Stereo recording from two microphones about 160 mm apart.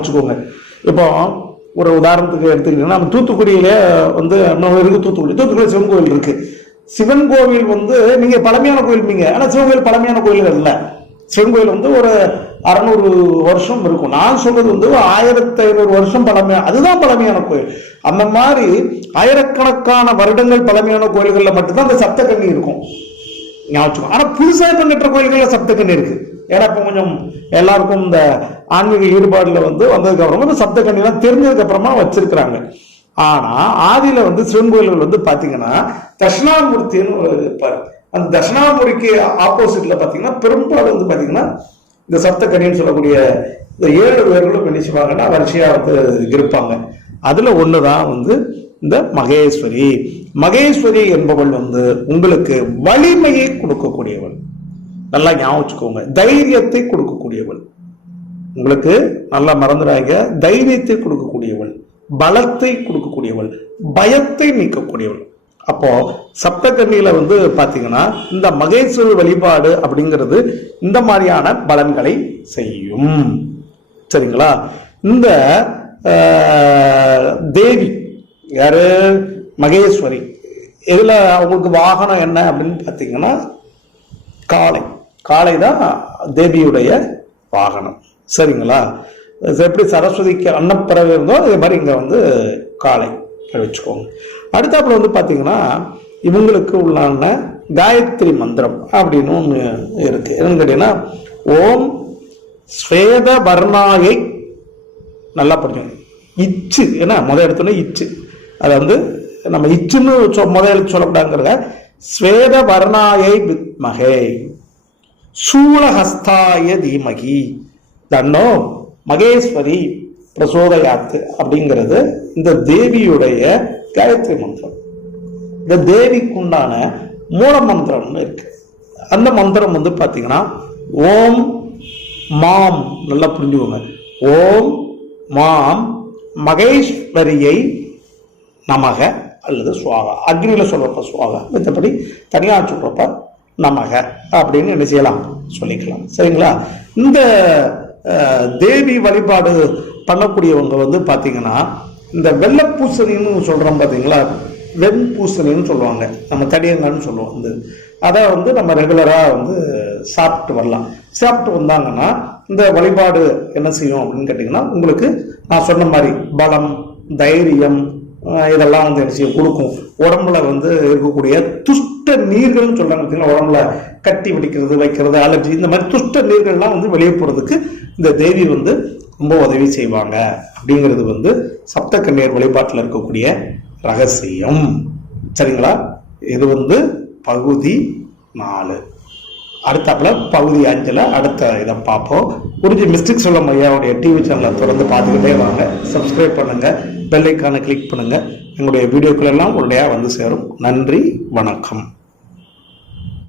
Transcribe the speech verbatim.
வச்சுக்கோங்க. இப்போ ஒரு உதாரணத்துக்கு எடுத்துக்கிட்டீங்கன்னா நம்ம தூத்துக்குடியில வந்து இன்னும் இருக்கு, தூத்துக்குடி தூத்துக்குடி சிவன் கோவில் இருக்கு. சிவன் கோவில் வந்து நீங்க பழமையான கோயில், ஆனா சிவன் கோயில் பழமையான கோயில் இல்லை. சிவன் கோயில் வந்து ஒரு அறுநூறு வருஷம் இருக்கும். நான் சொல்றது வந்து ஆயிரத்தி ஐநூறு வருஷம் பழமை, அதுதான் பழமையான கோயில். அந்த மாதிரி ஆயிரக்கணக்கான வருடங்கள் பழமையான கோயில்கள்ல மட்டும்தான் அந்த சப்த கன்னி இருக்கும். ஆனா புதுசா இப்ப கட்டுற கோயில்கள்ல சப்த கன்னி இருக்கு. ஏன்னா இப்ப கொஞ்சம் எல்லாருக்கும் இந்த ஆன்மீக ஈடுபாடுல வந்து வந்ததுக்கு அப்புறமா இந்த சப்த கன்னிலாம் தெரிஞ்சதுக்கு அப்புறமா வச்சிருக்கிறாங்க. ஆனா ஆதியில வந்து சிவன் கோயில்கள் வந்து பாத்தீங்கன்னா தட்சிணாமூர்த்தின்னு இருப்பாரு. அந்த தட்சிணாமூர்த்திக்கு ஆப்போசிட்ல பாத்தீங்கன்னா பெரும்பாலும் வந்து பாத்தீங்கன்னா இந்த சப்த கன்னின்னு சொல்லக்கூடிய இந்த ஏழு பேர்களும் என்ன செய்வாங்கன்னா வரிசையா வந்து இருப்பாங்க. அதுல ஒண்ணுதான் வந்து இந்த மகேஸ்வரி. மகேஸ்வரி என்பவள் வந்து உங்களுக்கு வலிமையை கொடுக்கக்கூடியவள். நல்லா ஞாபகம் வச்சுக்கோங்க, தைரியத்தை கொடுக்கக்கூடியவள். உங்களுக்கு நல்லா மறந்துடாங்க, தைரியத்தை கொடுக்கக்கூடியவள், பலத்தை கொடுக்கக்கூடியவள், பயத்தை நீக்கக்கூடியவள். அப்போ சப்தகன்னியில வந்து பாத்தீங்கன்னா இந்த மகேஸ்வரி வழிபாடு அப்படிங்கிறது இந்த மாதிரியான பலன்களை செய்யும். சரிங்களா? இந்த தேவி யாரு? மகேஸ்வரி. இதுல அவங்களுக்கு வாகனம் என்ன அப்படின்னு பாத்தீங்கன்னா காளை. காளை தான் தேவியுடைய வாகனம். சரிங்களா? எப்படி சரஸ்வதிக்கு அன்னப்பறவை இருந்தோ அதே மாதிரி இங்க வந்து காளை வச்சுக்கோங்க. அடுத்தாப்புல வந்து பாத்தீங்கன்னா இவங்களுக்கு உள்ளான காயத்ரி மந்திரம் அப்படின்னு ஒண்ணு இருக்கு. என்னன்னு கேட்டீங்கன்னா ஓம் ஸ்வேத வர்ணாயை, நல்லா படிக்கணும், இச்சு. ஏன்னா முதல் எடுத்தோன்னே இச்சு, அதை வந்து நம்ம இச்சுன்னு முதல் எழுத்து சொல்லக்கூடாதுங்கிறத ஸ்வேத வர்ணாயை வித்மகே சூலஹஸ்தாய தீமகி தன்னோ மகேஸ்வரி பிரசோதயாத்து அப்படிங்கிறது இந்த தேவியுடைய காயத்ரி மந்திரம். இந்த தேவிக்குண்டான மூல மந்திரம்னு இருக்கு. அந்த மந்திரம் வந்து பாத்தீங்கன்னா ஓம் மாம், நல்லா புரிஞ்சுக்கோங்க, ஓம் மாம் மகேஸ்வரியை நமக அல்லது சுவாகா. அக்னியில சொல்றப்ப சுவாகா, மற்றபடி தனியா சொல்றப்ப நமக அப்படின்னு என்ன செய்யலாம், சொல்லிக்கலாம். சரிங்களா? இந்த தேவி வழிபாடு பண்ணக்கூடியவங்க வந்து பாத்தீங்கன்னா இந்த வெள்ளப்பூசணின்னு சொல்றோம் பாத்தீங்களா, வெண்பூசணின்னு சொல்லுவாங்க, நம்ம தடியங்கன்னு சொல்லுவோம். இந்த அதை வந்து நம்ம ரெகுலரா வந்து சாப்பிட்டு வரலாம். சாப்பிட்டு வந்தாங்கன்னா இந்த வழிபாடு என்ன செய்யும் அப்படின்னு கேட்டீங்கன்னா உங்களுக்கு நான் சொன்ன மாதிரி பலம், தைரியம் இதெல்லாம் வந்து என்ன செய்ய கொடுக்கும். உடம்புல வந்து இருக்கக்கூடிய துஷ்ட நீர்கள்னு சொல்றாங்க பார்த்தீங்கன்னா, உடம்புல கட்டி பிடிக்கிறது, வைக்கிறது, அலர்ஜி, இந்த மாதிரி துஷ்ட நீர்கள்லாம் வந்து வெளியே போறதுக்கு இந்த தேவி வந்து ரொம்ப உதவி செய்வாங்க. அப்படிங்கிறது வந்து சப்த கன்னியர் வழிபாட்டில் இருக்கக்கூடிய ரகசியம். சரிங்களா? இது வந்து பகுதி நாலு. அடுத்தாப்புல பகுதி அஞ்சுல அடுத்த இதை பார்ப்போம். குறிஞ்சி மிஸ்டிக் சொல்லம் ஐயாவுடைய டிவி சேனலை தொடர்ந்து பார்த்துக்கிட்டே வாங்க. சப்ஸ்கிரைப் பண்ணுங்க, பெல் ஐக்கானை கிளிக் பண்ணுங்க. எங்களுடைய வீடியோக்கள் எல்லாம் உடனடியாக வந்து சேரும். நன்றி, வணக்கம்.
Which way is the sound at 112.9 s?
40° left (ahead or behind).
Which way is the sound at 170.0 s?
60° left (ahead or behind).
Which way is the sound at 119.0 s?
40° left (ahead or behind).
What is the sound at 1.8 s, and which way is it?
A man's voice, 30° left (ahead or behind).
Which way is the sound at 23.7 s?
50° left (ahead or behind).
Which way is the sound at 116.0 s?
55° left (ahead or behind).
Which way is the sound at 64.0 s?
50° left (ahead or behind).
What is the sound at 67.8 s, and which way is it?
A man's voice, 45° left (ahead or behind).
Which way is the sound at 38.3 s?
75° left (ahead or behind).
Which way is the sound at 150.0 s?
45° left (ahead or behind).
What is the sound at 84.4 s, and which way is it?
Speech, 60° left (ahead or behind).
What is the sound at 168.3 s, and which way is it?
A man's voice, 70° left (ahead or behind).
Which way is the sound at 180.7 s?
50° left (ahead or behind).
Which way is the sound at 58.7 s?
45° left (ahead or behind).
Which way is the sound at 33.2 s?
45° left (ahead or behind).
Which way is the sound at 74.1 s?
35° left (ahead or behind).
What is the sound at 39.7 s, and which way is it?
A man's voice, 75° left (ahead or behind).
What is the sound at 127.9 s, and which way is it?
A man's voice, 40° left (ahead or behind).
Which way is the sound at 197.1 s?
60° left (ahead or behind).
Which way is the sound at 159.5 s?
55° left (ahead or behind).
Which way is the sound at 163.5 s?
55° left (ahead or behind).